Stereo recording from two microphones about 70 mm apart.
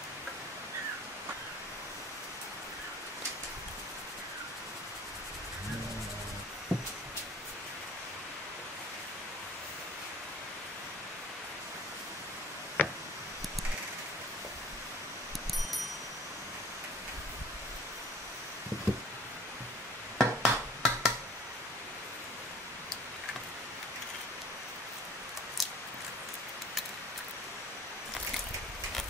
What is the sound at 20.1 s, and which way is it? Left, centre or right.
Finger snapping, centre.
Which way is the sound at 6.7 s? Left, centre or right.
Centre.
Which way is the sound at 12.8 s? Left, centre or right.
Left.